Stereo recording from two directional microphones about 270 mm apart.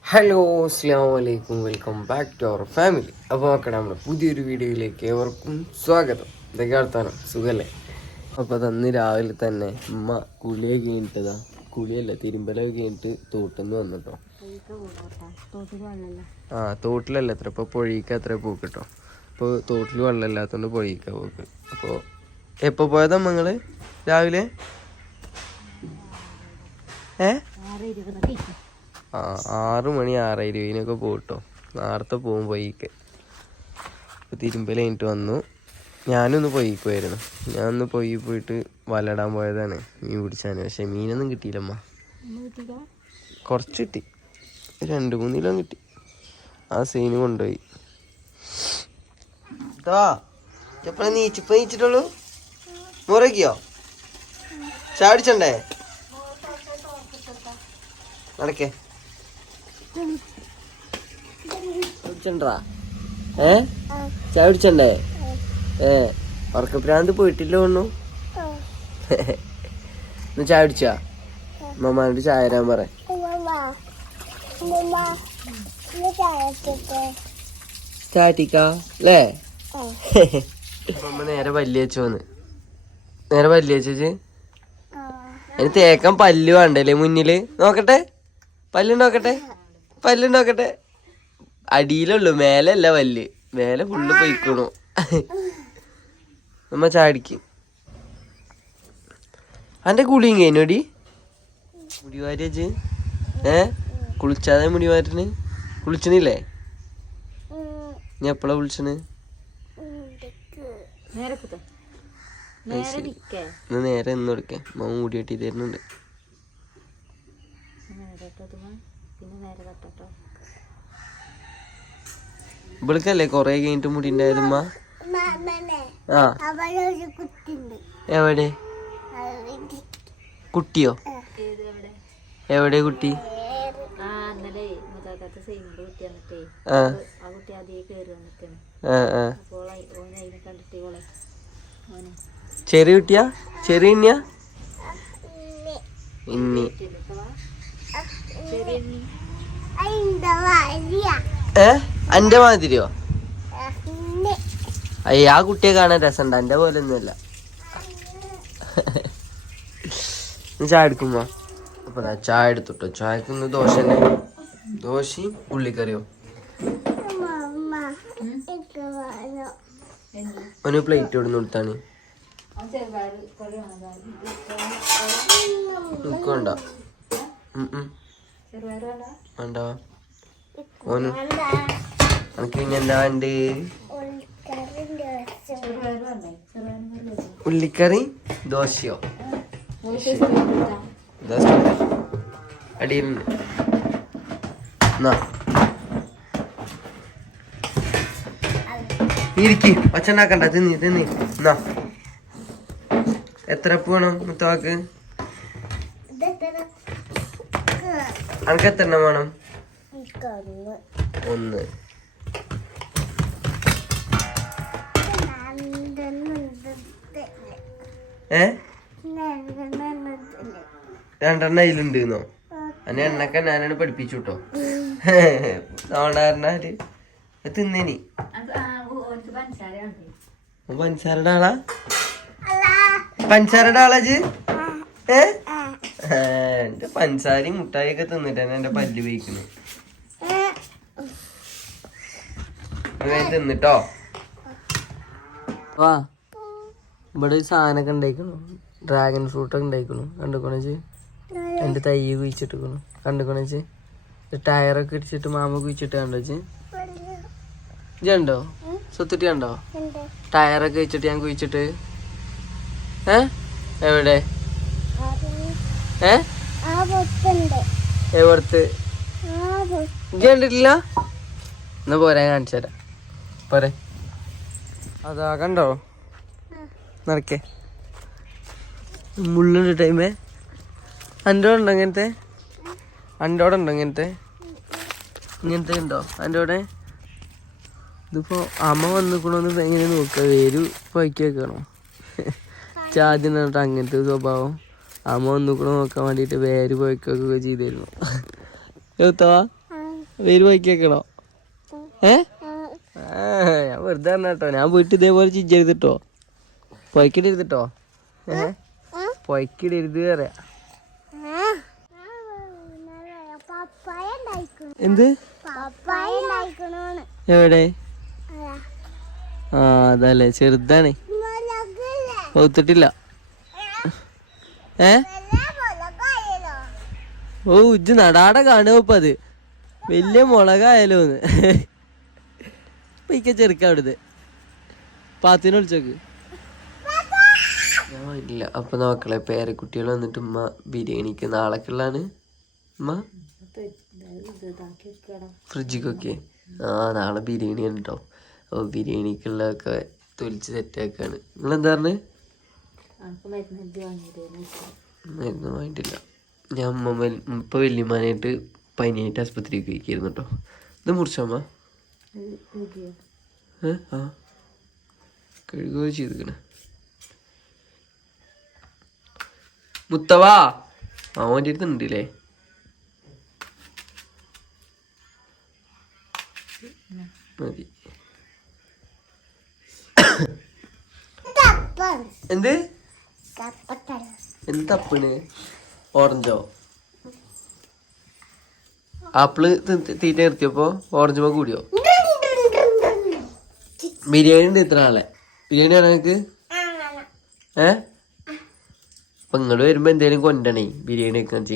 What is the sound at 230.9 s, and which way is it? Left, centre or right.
Speech, left.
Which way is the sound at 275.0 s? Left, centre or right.
Centre.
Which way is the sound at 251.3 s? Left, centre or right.
Centre.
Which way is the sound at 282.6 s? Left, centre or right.
Centre.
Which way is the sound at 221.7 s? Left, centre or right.
Centre.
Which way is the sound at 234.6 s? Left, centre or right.
Centre.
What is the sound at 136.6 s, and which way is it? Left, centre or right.
A man's voice, centre.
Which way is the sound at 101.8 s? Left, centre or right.
Centre.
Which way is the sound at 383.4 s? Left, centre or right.
Centre.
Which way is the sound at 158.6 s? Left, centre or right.
Centre.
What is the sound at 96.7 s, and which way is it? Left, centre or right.
Speech, centre.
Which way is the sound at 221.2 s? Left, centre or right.
Centre.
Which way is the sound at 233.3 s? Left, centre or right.
Centre.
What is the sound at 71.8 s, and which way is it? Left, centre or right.
Speech, centre.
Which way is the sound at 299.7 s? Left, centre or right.
Centre.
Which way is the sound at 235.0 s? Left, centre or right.
Centre.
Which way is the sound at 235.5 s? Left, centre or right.
Centre.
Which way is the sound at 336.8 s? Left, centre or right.
Centre.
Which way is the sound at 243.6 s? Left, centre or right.
Centre.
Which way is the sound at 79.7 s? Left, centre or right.
Centre.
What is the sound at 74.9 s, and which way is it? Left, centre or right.
A woman's voice, centre.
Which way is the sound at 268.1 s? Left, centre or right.
Centre.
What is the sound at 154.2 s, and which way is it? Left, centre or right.
Speech, centre.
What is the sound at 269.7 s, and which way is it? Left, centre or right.
Speech, centre.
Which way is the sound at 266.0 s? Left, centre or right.
Centre.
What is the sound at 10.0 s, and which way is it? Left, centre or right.
Speech, centre.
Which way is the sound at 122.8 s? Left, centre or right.
Centre.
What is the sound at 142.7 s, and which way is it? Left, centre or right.
Speech, centre.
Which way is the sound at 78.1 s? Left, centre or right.
Right.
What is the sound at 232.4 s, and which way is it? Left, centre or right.
Child singing, right.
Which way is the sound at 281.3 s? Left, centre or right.
Centre.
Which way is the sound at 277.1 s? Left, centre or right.
Centre.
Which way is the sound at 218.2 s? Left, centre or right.
Centre.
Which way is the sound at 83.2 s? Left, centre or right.
Centre.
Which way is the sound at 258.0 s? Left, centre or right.
Centre.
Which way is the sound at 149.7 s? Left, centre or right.
Centre.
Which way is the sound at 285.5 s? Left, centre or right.
Centre.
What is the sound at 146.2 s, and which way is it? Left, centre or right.
A child's voice, centre.